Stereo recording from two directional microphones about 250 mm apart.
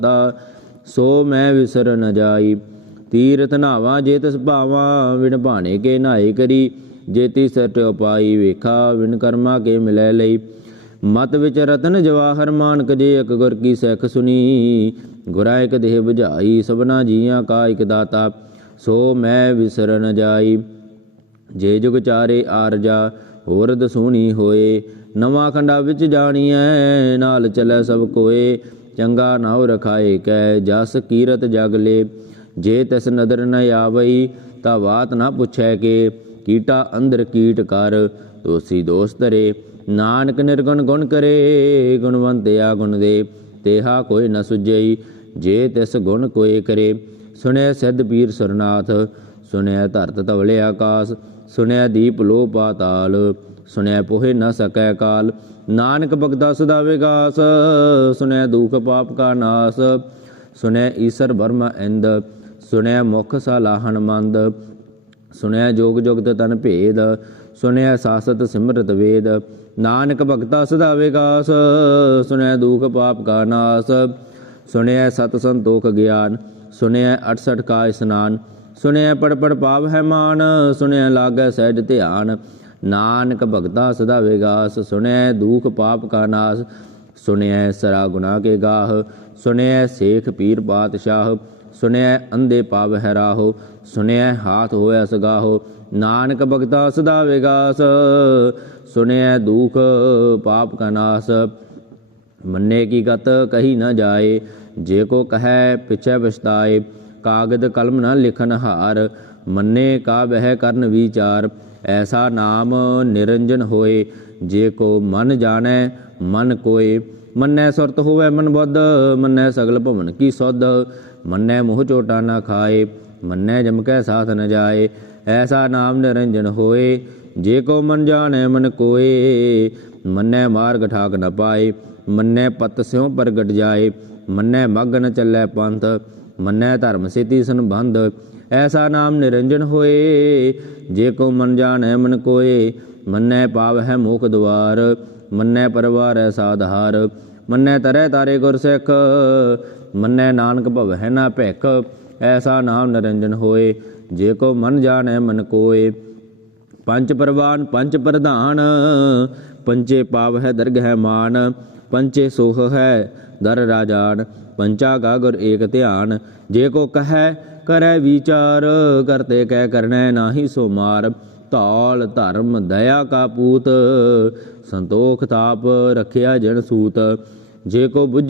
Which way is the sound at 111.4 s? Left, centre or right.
Right.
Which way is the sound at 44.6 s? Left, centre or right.
Right.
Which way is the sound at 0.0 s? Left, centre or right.
Right.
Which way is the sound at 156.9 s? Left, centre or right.
Right.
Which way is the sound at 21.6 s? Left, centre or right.
Right.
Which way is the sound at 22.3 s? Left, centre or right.
Right.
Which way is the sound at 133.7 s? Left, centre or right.
Right.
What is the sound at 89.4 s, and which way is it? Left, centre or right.
Speech, right.